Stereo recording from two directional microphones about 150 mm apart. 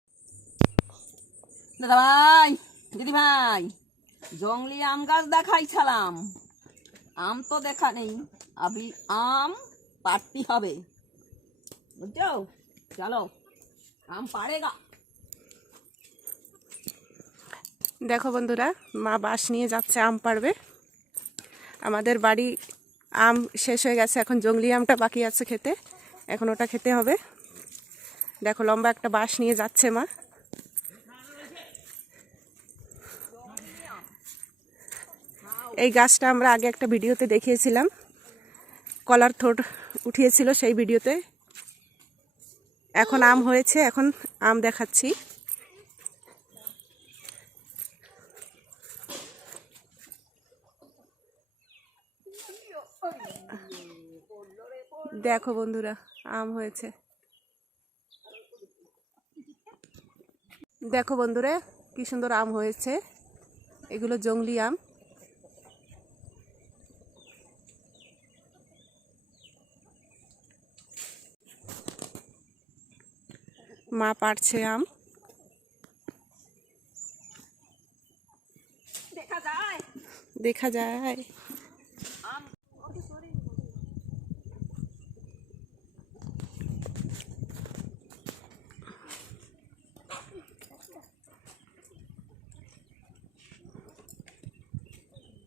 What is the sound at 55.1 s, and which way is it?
A woman's voice, 15° right (ahead or behind).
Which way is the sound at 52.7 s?
30° right (ahead or behind).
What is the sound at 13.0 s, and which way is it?
Speech, 30° left (ahead or behind).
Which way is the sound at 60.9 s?
20° right (ahead or behind).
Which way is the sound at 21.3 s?
Centre (ahead or behind).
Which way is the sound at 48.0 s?
5° right (ahead or behind).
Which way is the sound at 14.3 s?
30° left (ahead or behind).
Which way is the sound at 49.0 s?
5° right (ahead or behind).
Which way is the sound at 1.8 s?
25° left (ahead or behind).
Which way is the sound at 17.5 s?
Centre (ahead or behind).